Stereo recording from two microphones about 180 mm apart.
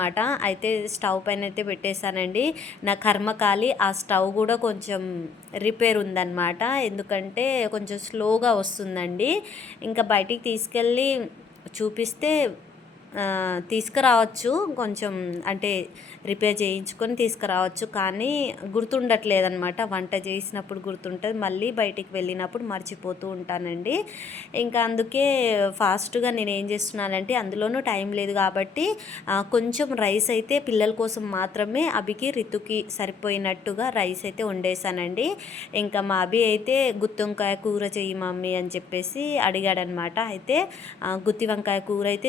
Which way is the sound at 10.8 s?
35° right (ahead or behind).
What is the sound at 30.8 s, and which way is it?
A woman's voice, 5° left (ahead or behind).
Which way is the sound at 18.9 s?
10° left (ahead or behind).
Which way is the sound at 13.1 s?
10° left (ahead or behind).